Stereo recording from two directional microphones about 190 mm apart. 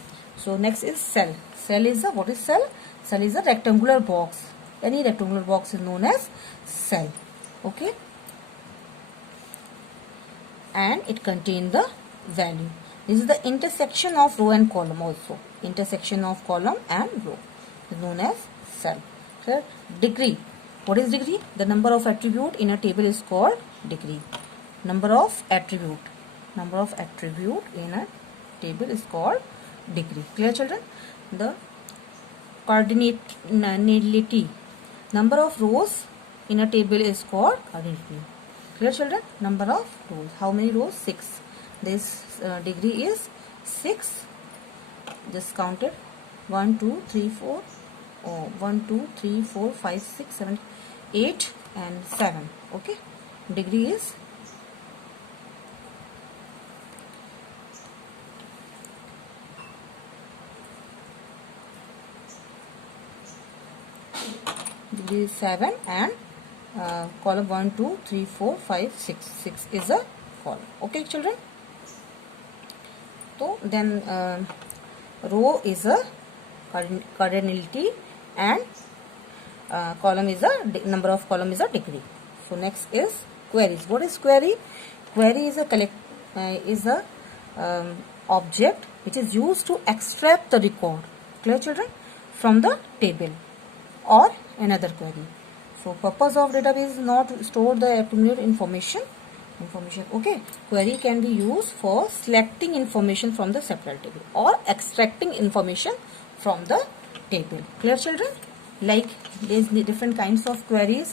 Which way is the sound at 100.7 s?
30° left (ahead or behind).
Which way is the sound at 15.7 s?
20° left (ahead or behind).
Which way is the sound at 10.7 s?
30° left (ahead or behind).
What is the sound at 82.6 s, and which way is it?
A woman's voice, 25° left (ahead or behind).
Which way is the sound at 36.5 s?
25° left (ahead or behind).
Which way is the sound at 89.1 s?
10° left (ahead or behind).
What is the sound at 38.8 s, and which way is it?
Speech, 25° left (ahead or behind).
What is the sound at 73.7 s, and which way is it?
Speech, 20° left (ahead or behind).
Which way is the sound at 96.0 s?
15° left (ahead or behind).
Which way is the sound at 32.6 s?
25° left (ahead or behind).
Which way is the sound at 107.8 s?
25° left (ahead or behind).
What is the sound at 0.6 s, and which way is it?
A woman's voice, 30° left (ahead or behind).